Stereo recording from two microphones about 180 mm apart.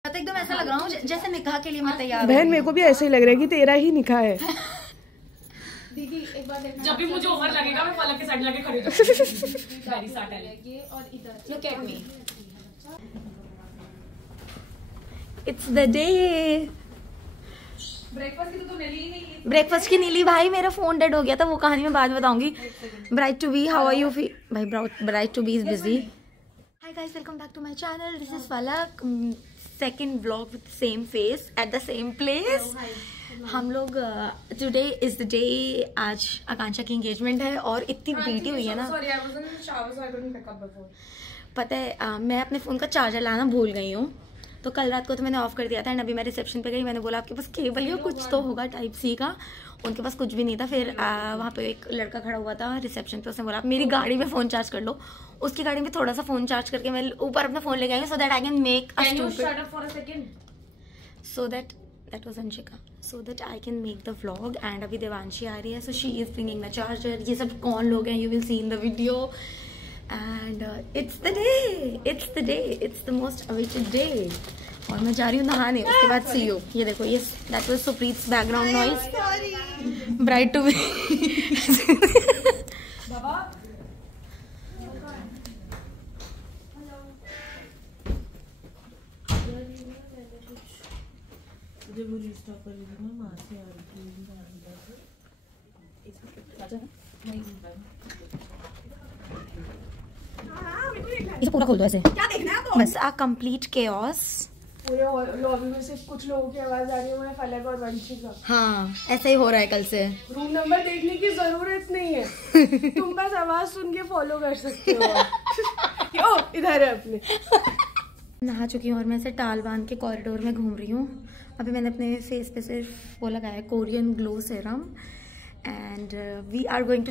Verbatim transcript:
तो एकदम ऐसा लग रहा हूँ जैसे निकाह के लिए मैं तैयार। बहन मेरे को भी ऐसे ही लग रहा है कि तेरा ही निकाह है। दीदी एक बार देखना, जब भी मुझे ओवर लगेगा मैं पलक के साइड लगे खड़ी रहूंगी। और इधर look at me, it's the day. Breakfast की तो नीली ही नहीं है। ब्रेकफास्ट की नीली भाई मेरा फोन डेड हो गया था, वो कहानी मैं बाद में बताऊंगी। Bright to be, how are you feel? भाई bright to be is busy. Hi guys, welcome back to my channel. This is फलक, second vlog with same face at the same place. हम लोग टुडे इज द डे, आज आकांक्षा की engagement है और इतनी बेटी हुई है ना। पता है uh, मैं अपने फ़ोन का चार्जर लाना भूल गई हूँ, तो कल रात को तो मैंने ऑफ कर दिया था। एंड अभी मैं रिसेप्शन पे गई, मैंने बोला आपके पास केबल या कुछ तो होगा टाइप सी का। उनके पास कुछ भी नहीं था। फिर आ, वहाँ पे एक लड़का खड़ा हुआ था रिसेप्शन पे, उसने बोला आप मेरी गाड़ी में फ़ोन चार्ज कर लो। उसकी गाड़ी में थोड़ा सा फ़ोन चार्ज करके मैं ऊपर अपना फ़ोन ले गई so that I can make a stupid, so that that was Anshika, so that I can make the vlog. And अभी देवांशी आ रही है, so she is bringing the charger. ये सब कौन लोग हैं, you will see in the video. And it's the day, it's the day, it's the most awaited day. और मैं जा रही हूँ नहाने, उसके बाद सी यू। ये देखो, ये that was सुप्रीत's background noise. Bright to be. इसे पूरा खोल दो ऐसे। क्या देखना है? बस आ कंप्लीट केओस। पूरे लॉबी में से कुछ लोगों की आवाज आ रही है, मैं फलक और वंशिका। हाँ, ऐसा ही हो रहा है कल से। रूम नंबर देखने की जरूरत नहीं है, तुम बस आवाज सुन के फॉलो कर सकते हो। ओ इधर है अपने। नहा चुकी हूँ और मैं ऐसे टाल बांध के कॉरिडोर में घूम रही हूँ। अभी मैंने अपने फेस पे सिर्फ वो लगाया है Korean glow serum. And we are going to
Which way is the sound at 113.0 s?
10° left (ahead or behind).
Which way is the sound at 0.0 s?
5° left (ahead or behind).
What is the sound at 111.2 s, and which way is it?
A woman's voice, 20° left (ahead or behind).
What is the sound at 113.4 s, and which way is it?
A woman's voice, centre (ahead or behind).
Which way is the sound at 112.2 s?
60° left (ahead or behind).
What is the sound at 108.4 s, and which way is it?
A woman's voice, 55° left (ahead or behind).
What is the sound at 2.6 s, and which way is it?
Speech, 15° left (ahead or behind).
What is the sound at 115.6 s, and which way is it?
Laughter, 30° left (ahead or behind).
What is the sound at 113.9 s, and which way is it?
A woman's voice, 20° left (ahead or behind).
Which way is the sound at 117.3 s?
40° left (ahead or behind).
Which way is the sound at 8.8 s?
15° left (ahead or behind).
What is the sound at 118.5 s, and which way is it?
A woman's voice, 10° left (ahead or behind).